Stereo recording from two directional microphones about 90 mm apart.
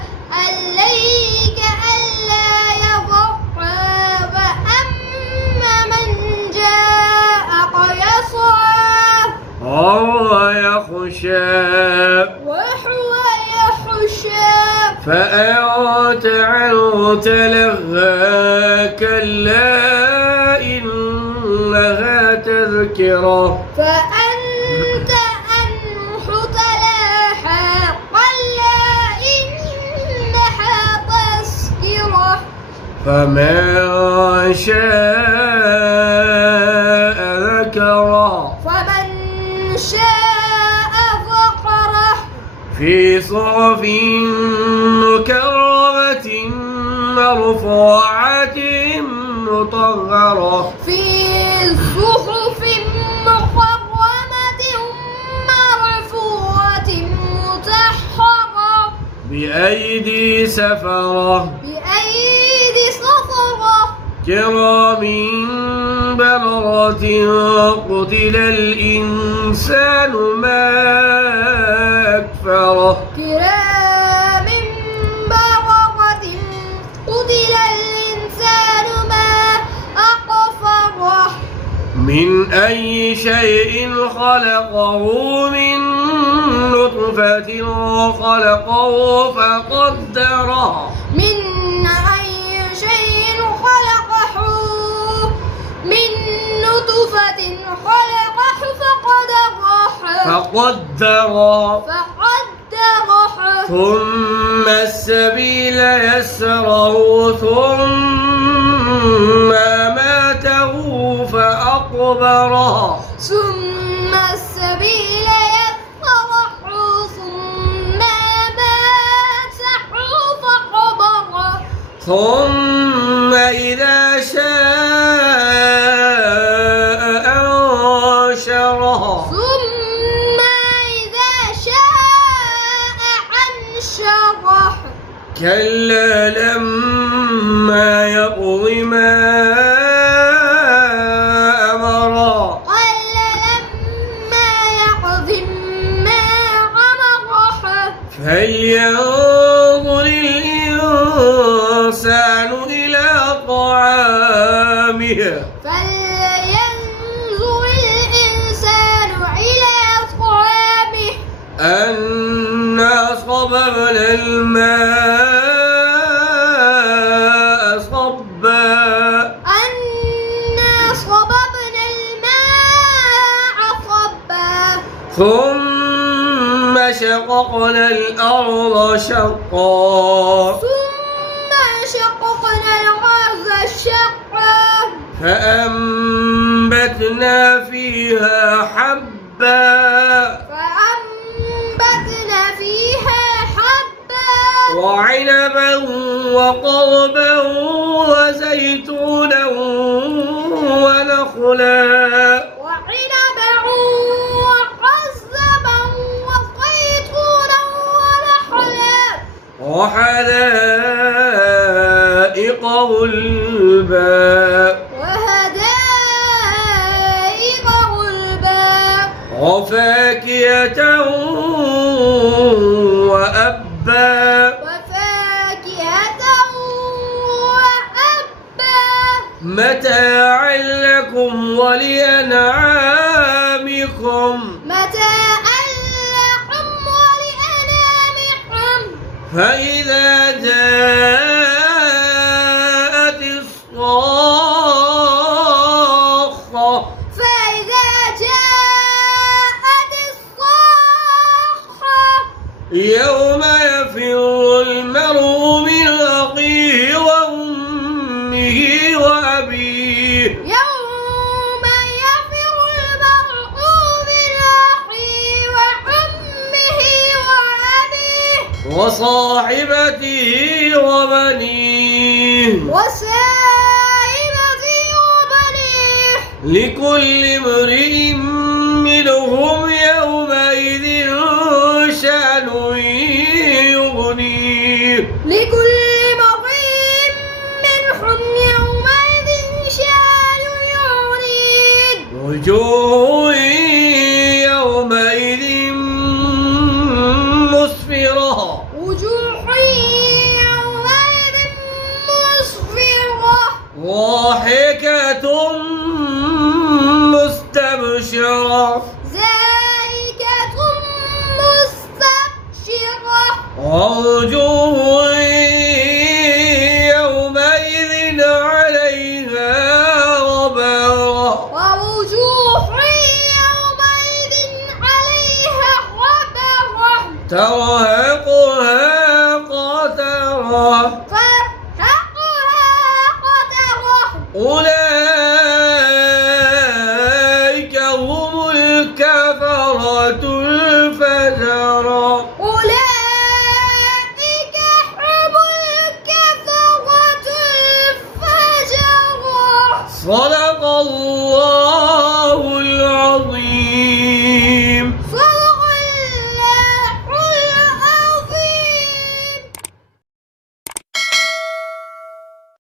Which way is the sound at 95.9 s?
35° right (ahead or behind).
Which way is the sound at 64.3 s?
30° left (ahead or behind).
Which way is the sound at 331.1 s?
30° right (ahead or behind).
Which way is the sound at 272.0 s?
45° left (ahead or behind).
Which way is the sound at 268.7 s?
45° left (ahead or behind).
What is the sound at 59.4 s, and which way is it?
Mantra, 30° left (ahead or behind).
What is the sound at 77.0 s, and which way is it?
Child singing, 40° right (ahead or behind).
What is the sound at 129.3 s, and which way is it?
Child singing, 40° right (ahead or behind).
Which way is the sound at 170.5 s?
35° right (ahead or behind).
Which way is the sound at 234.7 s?
35° right (ahead or behind).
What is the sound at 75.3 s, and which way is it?
Music, 35° right (ahead or behind).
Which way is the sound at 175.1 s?
40° left (ahead or behind).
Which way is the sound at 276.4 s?
40° left (ahead or behind).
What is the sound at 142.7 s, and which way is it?
Child singing, 40° right (ahead or behind).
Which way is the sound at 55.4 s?
35° right (ahead or behind).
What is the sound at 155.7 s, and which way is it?
Child singing, 40° right (ahead or behind).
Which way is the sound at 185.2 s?
40° left (ahead or behind).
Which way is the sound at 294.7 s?
40° left (ahead or behind).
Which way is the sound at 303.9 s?
40° left (ahead or behind).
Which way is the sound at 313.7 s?
35° left (ahead or behind).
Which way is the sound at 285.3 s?
40° right (ahead or behind).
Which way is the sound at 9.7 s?
25° left (ahead or behind).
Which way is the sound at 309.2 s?
30° right (ahead or behind).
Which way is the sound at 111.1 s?
35° left (ahead or behind).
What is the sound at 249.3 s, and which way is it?
Child singing, 35° right (ahead or behind).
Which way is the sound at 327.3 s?
45° left (ahead or behind).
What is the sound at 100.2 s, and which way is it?
Music, 30° left (ahead or behind).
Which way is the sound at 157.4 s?
40° right (ahead or behind).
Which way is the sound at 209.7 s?
35° left (ahead or behind).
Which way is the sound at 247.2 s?
30° right (ahead or behind).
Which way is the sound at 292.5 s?
40° left (ahead or behind).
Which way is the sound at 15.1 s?
35° left (ahead or behind).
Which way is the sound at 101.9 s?
40° right (ahead or behind).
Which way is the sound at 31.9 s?
35° right (ahead or behind).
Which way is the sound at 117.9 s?
40° right (ahead or behind).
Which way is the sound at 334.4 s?
40° left (ahead or behind).